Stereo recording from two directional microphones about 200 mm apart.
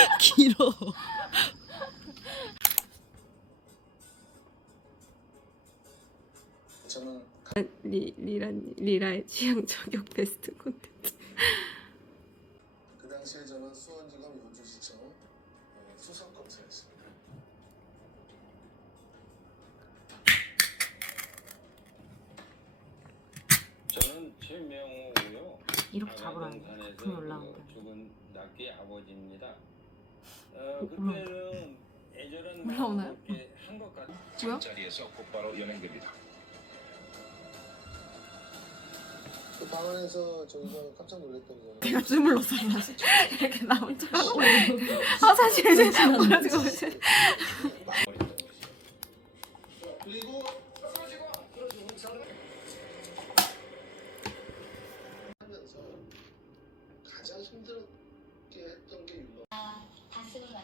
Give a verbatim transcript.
길어. 저는 리 리란 리라의 취향 저격 베스트 콘텐츠. 그 당시에 저는 수원지검 요주시청 수석 검사였습니다. 저는 최명호고요. 이렇게 잡으라는데 큰 올라온 게. 죽은 낙기 아버지입니다. 어, 그때는 애절한 올라오나요? 한것 같은 잠자리에서 곧바로 연행됩니다. 그 방 안에서 저희가 깜짝 놀랐던 거는 내가 주물렀어 사실. 이렇게 나 혼자 아 사실 이제 뭐라지고 이제 그리고 하면서 가장 힘들게 했던 게 유머.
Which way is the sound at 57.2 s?
50° left (ahead or behind).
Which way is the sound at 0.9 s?
20° left (ahead or behind).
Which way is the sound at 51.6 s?
50° left (ahead or behind).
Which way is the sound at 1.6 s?
15° left (ahead or behind).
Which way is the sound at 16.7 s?
50° right (ahead or behind).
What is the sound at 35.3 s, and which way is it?
Music, 35° right (ahead or behind).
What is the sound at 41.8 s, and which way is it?
Speech, 5° left (ahead or behind).